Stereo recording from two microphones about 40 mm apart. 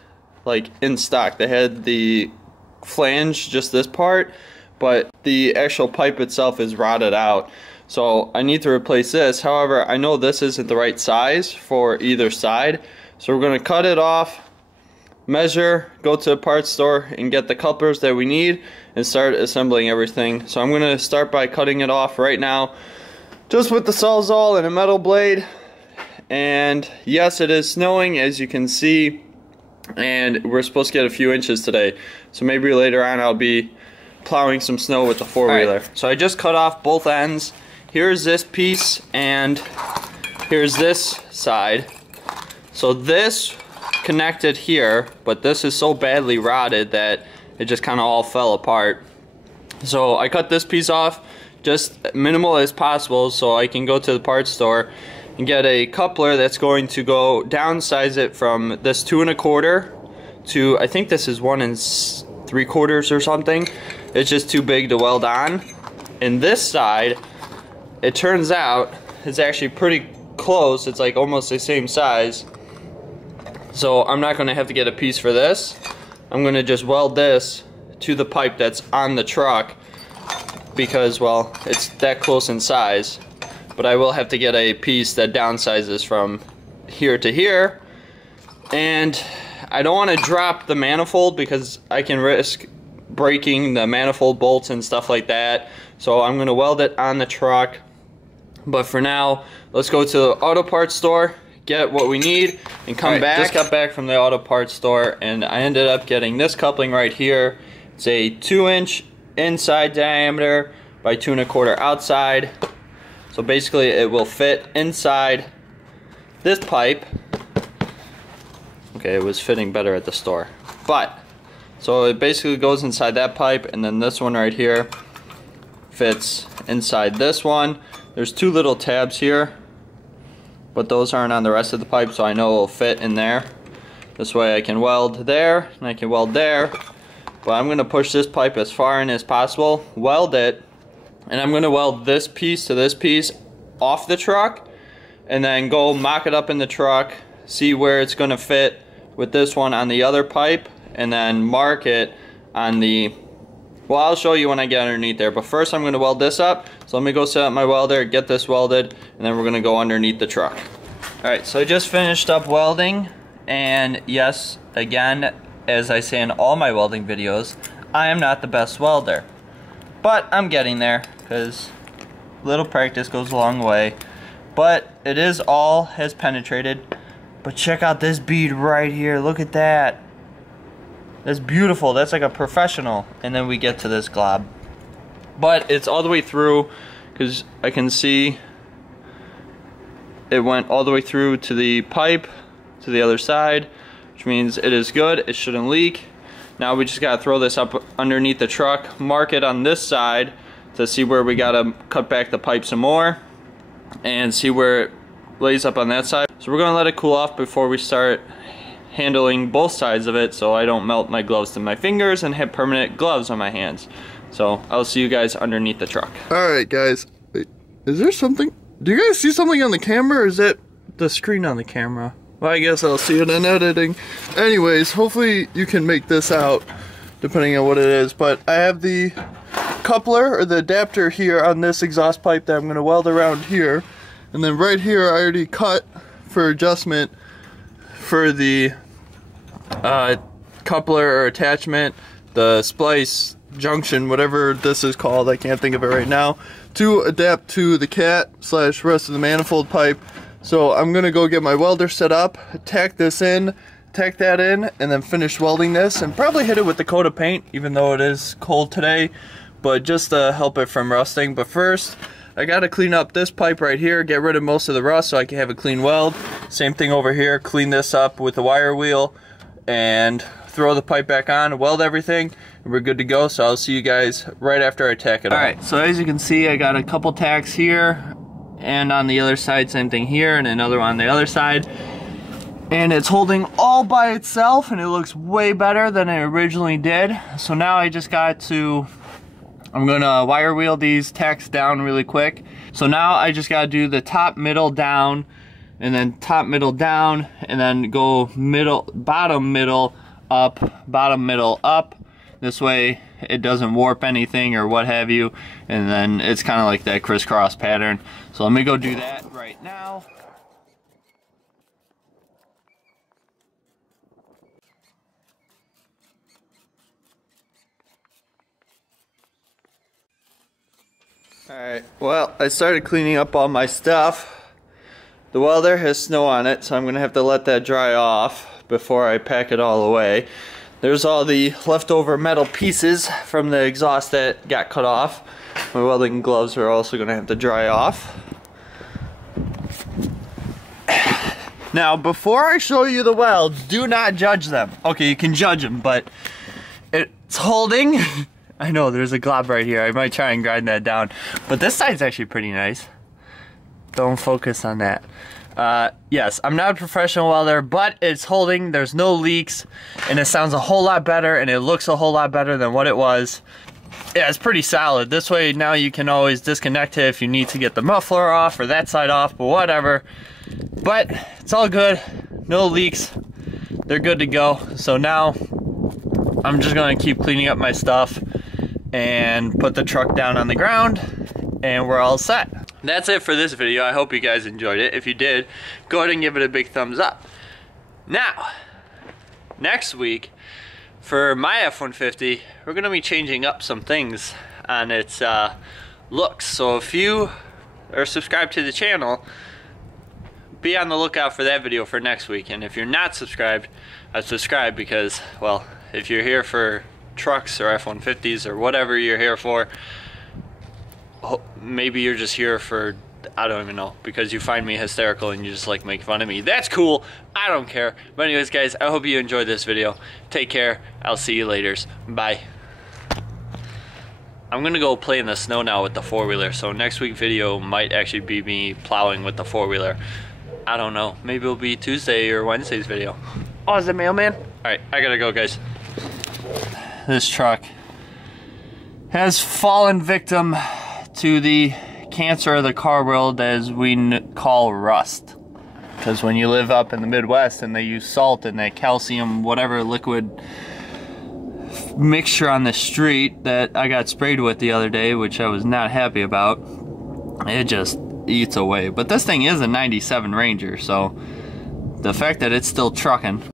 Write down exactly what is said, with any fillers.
like in stock. They had the flange, just this part, but the actual pipe itself is rotted out. So I need to replace this. However, I know this isn't the right size for either side. So we're going to cut it off, measure, go to a parts store and get the couplers that we need and start assembling everything. So I'm going to start by cutting it off right now, just with the Sawzall and a metal blade. And yes, it is snowing, as you can see, and we're supposed to get a few inches today. So maybe later on I'll be plowing some snow with the four-wheeler. Right, so I just cut off both ends. Here's this piece and here's this side. So this connected here, but this is so badly rotted that it just kind of all fell apart. So I cut this piece off just minimal as possible so I can go to the parts store and get a coupler that's going to go downsize it from this two and a quarter to, I think this is one and three quarters or something. It's just too big to weld on. And this side, it turns out, is actually pretty close. It's like almost the same size. So I'm not going to have to get a piece for this. I'm going to just weld this to the pipe that's on the truck because, well, it's that close in size. But I will have to get a piece that downsizes from here to here. And I don't want to drop the manifold because I can risk breaking the manifold bolts and stuff like that. So I'm going to weld it on the truck. But for now, let's go to the auto parts store, get what we need, and come right, back. Just got back from the auto parts store, and I ended up getting this coupling right here. It's a two inch inside diameter by two and a quarter outside. So basically it will fit inside this pipe. Okay, it was fitting better at the store. But, so it basically goes inside that pipe, and then this one right here fits inside this one. There's two little tabs here, but those aren't on the rest of the pipe, so I know it'll fit in there. This way I can weld there, and I can weld there. But I'm going to push this pipe as far in as possible, weld it, and I'm going to weld this piece to this piece off the truck, and then go mock it up in the truck, see where it's going to fit with this one on the other pipe, and then mark it on the, well, I'll show you when I get underneath there. But first I'm going to weld this up. So let me go set up my welder, get this welded, and then we're going to go underneath the truck. Alright, so I just finished up welding, and yes, again, as I say in all my welding videos, I am not the best welder. But I'm getting there, because little practice goes a long way. But it is all has penetrated. But check out this bead right here, look at that. That's beautiful, that's like a professional. And then we get to this glob. But it's all the way through, because I can see it went all the way through to the pipe, to the other side, which means it is good, it shouldn't leak. Now we just gotta throw this up underneath the truck, mark it on this side to see where we gotta cut back the pipe some more, and see where it lays up on that side. So we're gonna let it cool off before we start handling both sides of it, so I don't melt my gloves to my fingers and have permanent gloves on my hands. So I'll see you guys underneath the truck. Alright guys, wait, is there something? Do you guys see something on the camera, or is it the screen on the camera? Well, I guess I'll see it in editing. Anyways, hopefully you can make this out, depending on what it is. But I have the coupler, or the adapter here on this exhaust pipe that I'm going to weld around here. And then right here I already cut for adjustment for the uh, coupler or attachment, the splice junction, whatever this is called, I can't think of it right now, to adapt to the cat slash rest of the manifold pipe. So I'm gonna go get my welder set up, tack this in, tack that in, and then finish welding this, and probably hit it with the coat of paint, even though it is cold today, but just to help it from rusting. But first, I gotta clean up this pipe right here, get rid of most of the rust so I can have a clean weld. Same thing over here, clean this up with the wire wheel, and throw the pipe back on, weld everything, and we're good to go. So I'll see you guys right after I tack it up. Alright, so as you can see, I got a couple tacks here, and on the other side, same thing here, and another one on the other side. And it's holding all by itself, and it looks way better than it originally did. So now I just got to, I'm gonna wire wheel these tacks down really quick. So now I just gotta do the top, middle, down, and then top, middle, down, and then go middle, bottom, middle, up, bottom, middle, up. This way it doesn't warp anything or what have you, and then it's kind of like that crisscross pattern. So let me go do that right now. Alright, well, I started cleaning up all my stuff. The welder has snow on it, so I'm going to have to let that dry off before I pack it all away. There's all the leftover metal pieces from the exhaust that got cut off. My welding gloves are also going to have to dry off. Now, before I show you the welds, do not judge them. Okay, you can judge them, but it's holding. I know, there's a glob right here. I might try and grind that down. But this side's actually pretty nice. Don't focus on that. Uh, yes, I'm not a professional welder, but it's holding, there's no leaks, and it sounds a whole lot better, and it looks a whole lot better than what it was. Yeah, it's pretty solid. This way now you can always disconnect it if you need to get the muffler off or that side off, but whatever. But it's all good, no leaks, they're good to go. So now I'm just gonna keep cleaning up my stuff and put the truck down on the ground, and we're all set. That's it for this video. I hope you guys enjoyed it. If you did, go ahead and give it a big thumbs up. Now, next week, for my F one fifty, we're going to be changing up some things on its uh, looks. So if you are subscribed to the channel, be on the lookout for that video for next week. And if you're not subscribed, I'd subscribe because, well, if you're here for trucks or F one fifties or whatever you're here for, maybe you're just here for, I don't even know, because you find me hysterical and you just like make fun of me. That's cool. I don't care. But anyways, guys, I hope you enjoyed this video. Take care. I'll see you later. Bye. I'm gonna go play in the snow now with the four-wheeler, so next week video might actually be me plowing with the four-wheeler. I don't know. Maybe it'll be Tuesday or Wednesday's video. Oh, is the mailman? Alright, I gotta go, guys. This truck has fallen victim to the cancer of the car world, as we call rust. Because when you live up in the Midwest and they use salt and that calcium whatever liquid mixture on the street that I got sprayed with the other day, which I was not happy about, it just eats away. But this thing is a ninety-seven Ranger, so the fact that it's still trucking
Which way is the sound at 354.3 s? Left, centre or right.
Centre.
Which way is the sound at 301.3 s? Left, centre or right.
Centre.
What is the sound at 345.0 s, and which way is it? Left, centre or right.
Speech, centre.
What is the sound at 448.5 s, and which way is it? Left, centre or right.
Speech, centre.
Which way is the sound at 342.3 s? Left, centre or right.
Left.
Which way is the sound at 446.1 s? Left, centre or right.
Left.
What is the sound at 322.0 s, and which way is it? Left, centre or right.
Speech, centre.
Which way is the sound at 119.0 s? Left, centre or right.
Centre.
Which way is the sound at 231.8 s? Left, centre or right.
Centre.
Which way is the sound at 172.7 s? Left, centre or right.
Centre.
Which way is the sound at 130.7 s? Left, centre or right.
Centre.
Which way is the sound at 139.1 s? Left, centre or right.
Centre.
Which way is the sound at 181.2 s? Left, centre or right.
Centre.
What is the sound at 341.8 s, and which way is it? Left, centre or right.
Speech, centre.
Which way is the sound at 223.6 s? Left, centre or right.
Centre.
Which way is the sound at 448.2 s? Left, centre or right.
Left.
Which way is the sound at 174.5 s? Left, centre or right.
Centre.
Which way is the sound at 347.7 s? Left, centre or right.
Centre.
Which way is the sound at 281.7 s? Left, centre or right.
Centre.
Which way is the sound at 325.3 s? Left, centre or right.
Centre.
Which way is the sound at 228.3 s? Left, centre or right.
Centre.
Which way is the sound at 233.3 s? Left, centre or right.
Left.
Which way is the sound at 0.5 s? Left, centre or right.
Centre.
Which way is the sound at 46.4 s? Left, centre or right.
Centre.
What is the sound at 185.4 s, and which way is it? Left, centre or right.
Speech, centre.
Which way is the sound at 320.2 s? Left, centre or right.
Centre.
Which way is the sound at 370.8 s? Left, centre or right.
Centre.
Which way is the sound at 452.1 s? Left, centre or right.
Centre.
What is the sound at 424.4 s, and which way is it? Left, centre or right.
Speech, centre.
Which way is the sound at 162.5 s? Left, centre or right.
Centre.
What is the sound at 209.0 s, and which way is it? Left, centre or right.
Speech, centre.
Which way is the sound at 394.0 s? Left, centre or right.
Centre.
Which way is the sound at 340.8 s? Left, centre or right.
Centre.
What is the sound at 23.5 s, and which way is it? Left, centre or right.
A man's voice, centre.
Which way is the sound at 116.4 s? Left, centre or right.
Centre.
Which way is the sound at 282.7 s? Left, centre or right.
Centre.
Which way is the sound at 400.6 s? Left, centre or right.
Centre.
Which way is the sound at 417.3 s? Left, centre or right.
Centre.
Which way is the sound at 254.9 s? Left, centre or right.
Centre.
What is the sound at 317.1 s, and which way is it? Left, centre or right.
Filing, centre.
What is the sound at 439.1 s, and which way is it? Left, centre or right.
Speech, centre.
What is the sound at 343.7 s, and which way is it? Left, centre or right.
Speech, centre.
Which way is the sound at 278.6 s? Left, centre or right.
Centre.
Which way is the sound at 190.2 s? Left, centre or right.
Centre.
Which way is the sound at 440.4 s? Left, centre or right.
Centre.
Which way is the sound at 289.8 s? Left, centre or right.
Centre.